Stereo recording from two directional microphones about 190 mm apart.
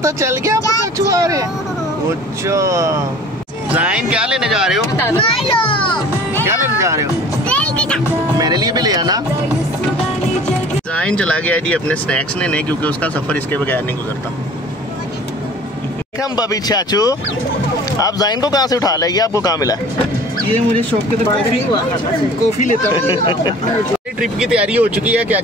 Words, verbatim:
पता चल गया आपको चाचू आ रहे हैं? अच्छा जाइन क्या लेने जा रहे हो? क्या लेने जा रहे हो? मेरे लिए भी ले आना। जाइन चला गया जी अपने स्नैक्स लेने क्योंकि उसका सफर इसके बगैर नहीं गुजरता। हम बबी चाचू आप जाइन को कहाँ से उठा लाइए? आपको कहाँ मिला? ये मुझे शौक के तो कॉफी कॉफी लेता हूँ। ट्रिप की तैयारी हो चुकी है क्या?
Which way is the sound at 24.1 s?
5° right (ahead or behind).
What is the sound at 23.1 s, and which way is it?
Speech, 25° left (ahead or behind).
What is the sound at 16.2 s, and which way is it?
Speech, 20° left (ahead or behind).